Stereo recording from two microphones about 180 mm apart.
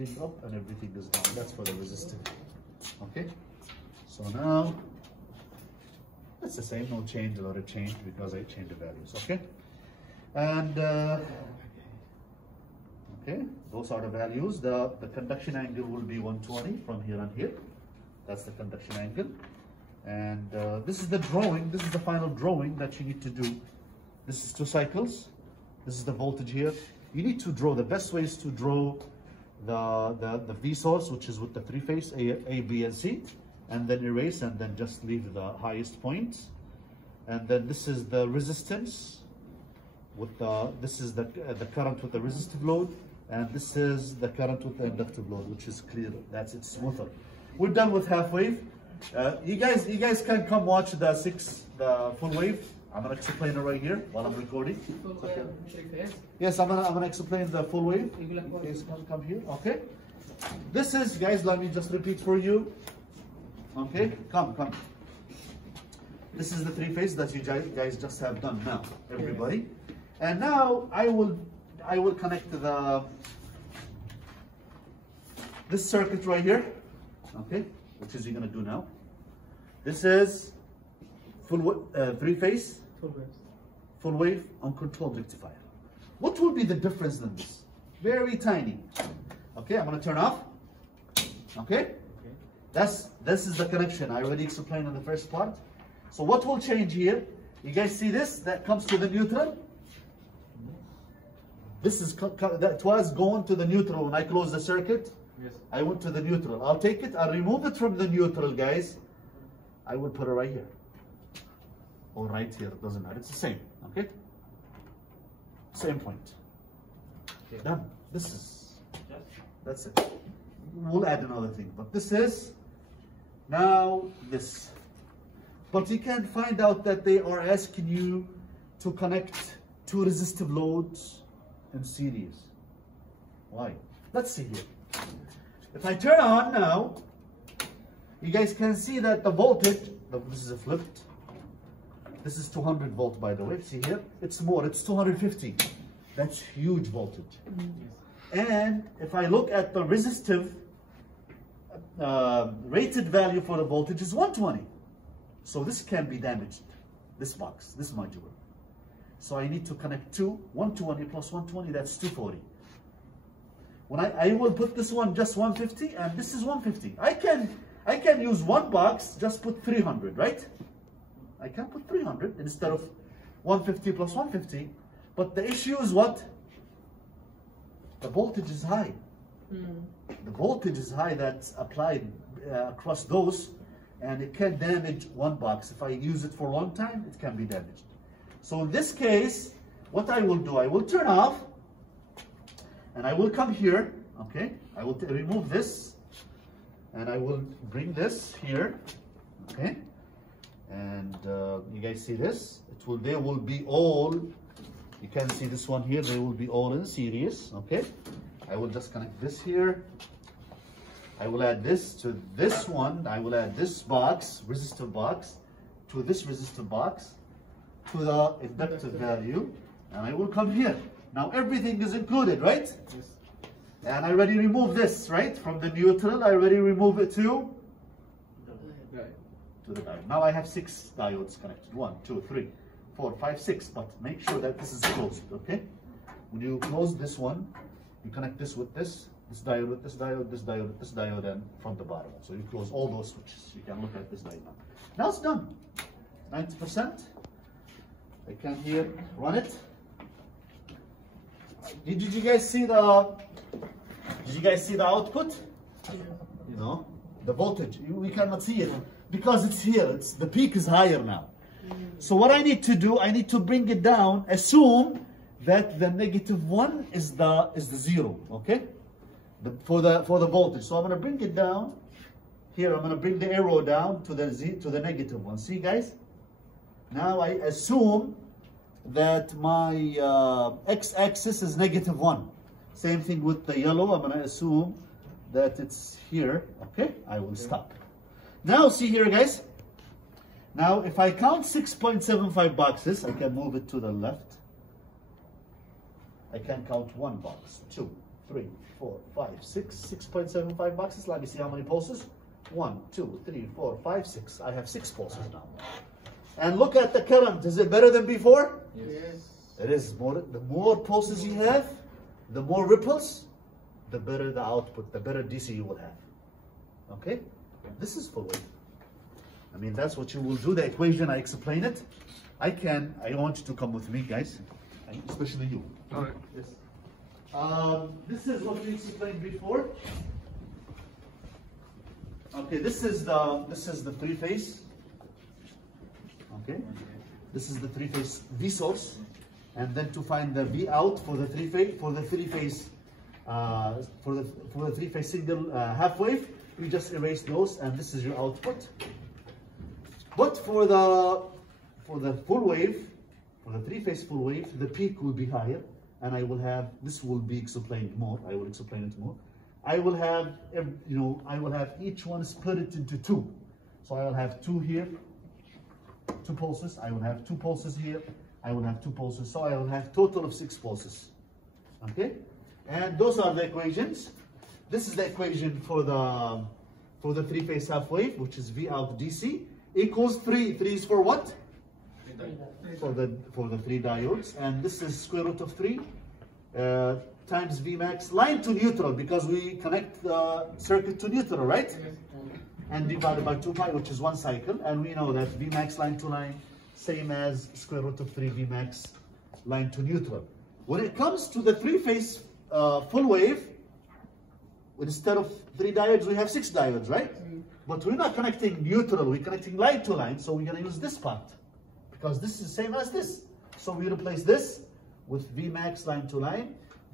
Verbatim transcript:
up and everything is down. That's for the resistive. Okay, so now it's the same, no change, a lot of change because I changed the values. Okay, and uh, okay, those are the values. The the conduction angle will be one twenty from here and here. That's the conduction angle. And uh, this is the drawing. This is the final drawing that you need to do. This is two cycles. This is the voltage here. You need to draw. The best way is to draw the the, the V source, which is with the three phase A, A, B, and C, and then erase and then just leave the highest point. And then this is the resistance with the this is the uh, the current with the resistive load, and this is the current with the inductive load, which is clear. That's it, smoother. We're done with half wave. Uh, you guys, you guys can come watch the six, the full wave. I'm gonna explain it right here while I'm recording. Full wave, three phase. Yes, I'm gonna, I'm gonna explain the full wave. You guys can come here. Okay. This is, guys. Let me just repeat for you. Okay, come, come. This is the three phase that you guys just have done now, everybody. And now I will, I will connect the this circuit right here. Okay. Which is you're gonna do now. This is full uh, three phase, full wave, full wave uncontrolled rectifier. What will be the difference in this? Very tiny. Okay, I'm gonna turn off. Okay, okay. That's this is the connection. I already explained in the first part. So what will change here? You guys see this? That comes to the neutral. This is that was going to the neutral when I closed the circuit. Yes. I went to the neutral. I'll take it, I'll remove it from the neutral, guys. I will put it right here. Or right here, it doesn't matter. It's the same, okay? Same point. Okay. Done. This is, that's it. We'll add another thing, but this is now this. But you can find out that they are asking you to connect two resistive loads in series. Why? Let's see here. If I turn on now, you guys can see that the voltage, this is a flipped, this is two hundred volt, by the way. See here, it's more, it's two hundred fifty. That's huge voltage. Yes. And if I look at the resistive uh, rated value for the voltage is one twenty. So this can be damaged, this box, this module. So I need to connect two, one twenty plus one twenty, that's two forty. When I, I will put this one just one fifty and this is one fifty. I can I can use one box, just put three hundred, right? I can put three hundred instead of one fifty plus one fifty. But the issue is what? The voltage is high. Mm. The voltage is high that's applied uh, across those, and it can damage one box. If I use it for a long time, it can be damaged. So in this case, what I will do, I will turn off. And I will come here, okay? I will remove this, and I will bring this here, okay? And uh, you guys see this? It will. They will be all. You can see this one here. They will be all in series, okay? I will just connect this here. I will add this to this one. I will add this box, resistive box, to this resistive box, to the inductive value, and I will come here. Now everything is included, right? Yes. And I already removed this, right? From the neutral, I already removed it to Right. To the diode. Now I have six diodes connected. One, two, three, four, five, six. But make sure that this is closed, okay? When you close this one, you connect this with this, this diode with this diode, this diode with this diode, and from the bottom. So you close all those switches. You can look at this diagram. Now it's done. ninety percent. I can here run it. Did, did you guys see the? Did you guys see the output? Yeah. You know, the voltage. We cannot see it because it's here. It's the peak is higher now. Yeah. So what I need to do, I need to bring it down. Assume that the negative one is the is the zero. Okay. The, for the for the voltage. So I'm gonna bring it down. Here I'm gonna bring the arrow down to the z to the negative one. See, guys? Now I assume that my uh, x-axis is negative one. Same thing with the yellow. I'm going to assume that it's here. Okay, I will stop. Now see here, guys. Now if I count six point seven five boxes, I can move it to the left. I can count one box, two, three, four, five, six, six point seven five boxes. Let me see how many pulses. One, two, three, four, five, six. I have six pulses now. And look at the current. Is it better than before? Yes. It is more. The more pulses you have, the more ripples, the better the output, the better D C you will have. Okay? This is full wave. I mean, that's what you will do. The equation, I explain it. I can, I want you to come with me, guys. Especially you. All right. Yes. Um, this is what we explained before. Okay, this is the, this is the three-phase. Okay, this is the three-phase V source, and then to find the V out for the three-phase for the three-phase uh, for the for the three-phase single uh, half wave, you just erase those, and this is your output. But for the for the full wave, for the three-phase full wave, the peak will be higher, and I will have this will be explained more. I will explain it more. I will have you know I will have each one split it into two, so I will have two here. Two pulses, I will have two pulses here, I will have two pulses, so I will have total of six pulses. Okay, and those are the equations. This is the equation for the for the three-phase half wave, which is V out D C equals three. Three is for what? Three for the for the three diodes, and this is square root of three uh, times V max line to neutral, because we connect the circuit to neutral, right? Yes. And divided by two pi, which is one cycle, and we know that V max line to line, same as square root of three V max line to neutral. When it comes to the three-phase uh, full wave, instead of three diodes, we have six diodes, right? Mm. But we're not connecting neutral, we're connecting line to line, so we're going to use this part, because this is the same as this. So we replace this with V max line to line.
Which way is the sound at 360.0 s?
15° left (ahead or behind).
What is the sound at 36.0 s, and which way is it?
Speech, 25° left (ahead or behind).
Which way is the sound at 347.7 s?
60° left (ahead or behind).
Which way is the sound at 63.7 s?
20° left (ahead or behind).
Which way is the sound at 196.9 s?
20° left (ahead or behind).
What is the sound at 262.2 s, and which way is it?
A man's voice, 35° left (ahead or behind).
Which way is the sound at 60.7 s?
25° left (ahead or behind).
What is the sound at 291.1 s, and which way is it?
Speech, 25° left (ahead or behind).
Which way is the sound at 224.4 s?
15° left (ahead or behind).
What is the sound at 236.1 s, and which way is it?
Speech, 15° left (ahead or behind).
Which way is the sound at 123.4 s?
15° left (ahead or behind).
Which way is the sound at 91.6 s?
20° left (ahead or behind).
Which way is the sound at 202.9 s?
25° left (ahead or behind).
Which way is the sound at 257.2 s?
30° left (ahead or behind).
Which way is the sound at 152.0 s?
15° left (ahead or behind).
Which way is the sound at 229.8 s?
15° left (ahead or behind).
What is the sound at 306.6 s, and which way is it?
Speech, 15° left (ahead or behind).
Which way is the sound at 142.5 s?
25° left (ahead or behind).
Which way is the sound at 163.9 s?
15° left (ahead or behind).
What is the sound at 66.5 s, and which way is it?
A man's voice, 15° left (ahead or behind).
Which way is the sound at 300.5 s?
15° left (ahead or behind).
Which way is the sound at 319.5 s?
10° left (ahead or behind).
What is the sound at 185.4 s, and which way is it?
Speech, 15° left (ahead or behind).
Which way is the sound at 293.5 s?
20° left (ahead or behind).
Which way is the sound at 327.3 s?
35° right (ahead or behind).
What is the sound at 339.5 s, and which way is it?
A man's voice, 15° left (ahead or behind).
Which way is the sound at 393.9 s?
15° left (ahead or behind).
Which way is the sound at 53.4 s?
15° left (ahead or behind).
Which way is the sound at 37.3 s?
30° left (ahead or behind).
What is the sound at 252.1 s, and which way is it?
Speech, 20° left (ahead or behind).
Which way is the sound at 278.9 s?
30° left (ahead or behind).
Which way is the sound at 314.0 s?
15° left (ahead or behind).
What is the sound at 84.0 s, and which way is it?
A man's voice, 10° left (ahead or behind).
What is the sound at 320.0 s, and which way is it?
Speech, centre (ahead or behind).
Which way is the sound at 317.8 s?
15° left (ahead or behind).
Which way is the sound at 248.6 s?
20° left (ahead or behind).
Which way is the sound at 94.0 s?
15° left (ahead or behind).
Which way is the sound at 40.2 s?
25° left (ahead or behind).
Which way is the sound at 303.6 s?
15° left (ahead or behind).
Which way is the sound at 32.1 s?
25° left (ahead or behind).